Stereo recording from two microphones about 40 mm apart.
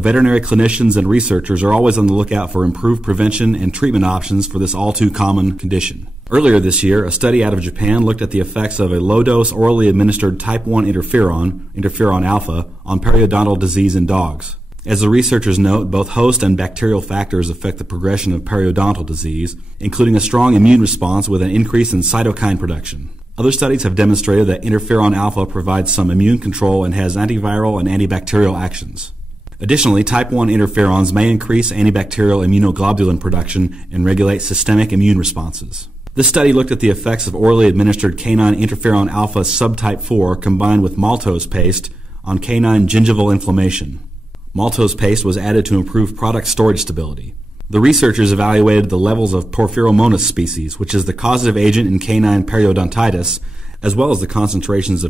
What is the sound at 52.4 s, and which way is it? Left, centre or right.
Speech, right.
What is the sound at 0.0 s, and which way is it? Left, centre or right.
Speech, right.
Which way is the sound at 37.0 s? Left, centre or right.
Right.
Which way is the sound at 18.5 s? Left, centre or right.
Right.